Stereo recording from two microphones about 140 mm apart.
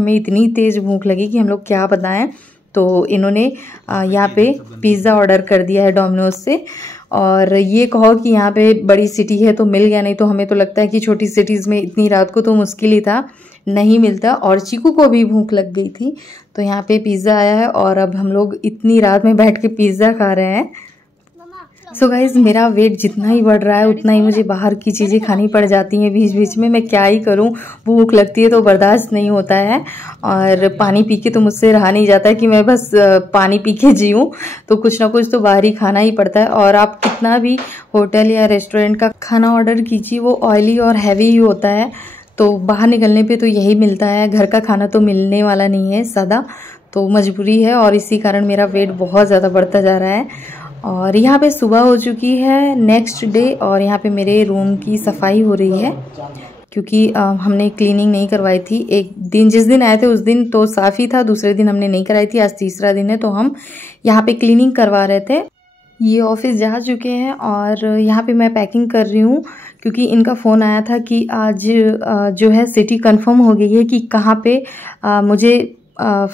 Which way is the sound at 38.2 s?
15° left (ahead or behind).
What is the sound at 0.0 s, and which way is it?
A woman's voice, 10° left (ahead or behind).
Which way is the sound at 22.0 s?
15° left (ahead or behind).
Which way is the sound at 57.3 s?
15° left (ahead or behind).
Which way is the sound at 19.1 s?
20° left (ahead or behind).